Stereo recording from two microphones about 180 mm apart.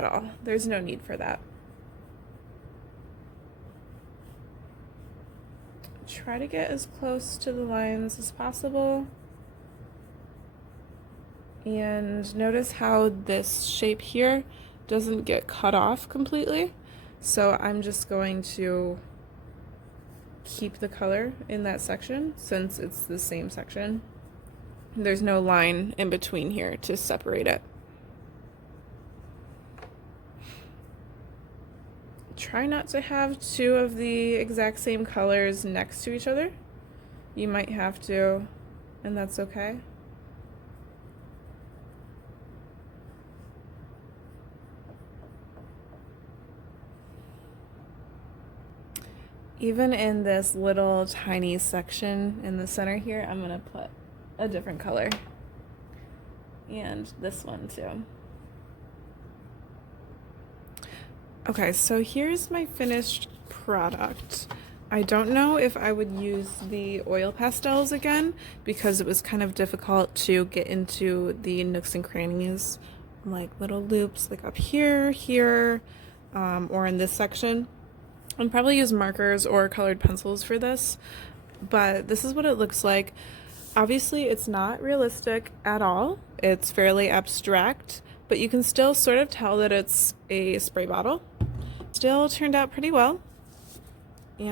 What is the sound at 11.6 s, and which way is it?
A woman's voice, 50° right (ahead or behind).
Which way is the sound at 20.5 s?
55° right (ahead or behind).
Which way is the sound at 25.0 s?
60° right (ahead or behind).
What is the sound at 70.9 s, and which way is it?
Speech, 65° right (ahead or behind).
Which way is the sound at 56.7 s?
45° right (ahead or behind).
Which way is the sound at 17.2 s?
55° right (ahead or behind).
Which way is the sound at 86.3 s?
45° right (ahead or behind).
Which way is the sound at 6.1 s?
50° right (ahead or behind).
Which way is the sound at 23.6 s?
55° right (ahead or behind).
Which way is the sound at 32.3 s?
55° right (ahead or behind).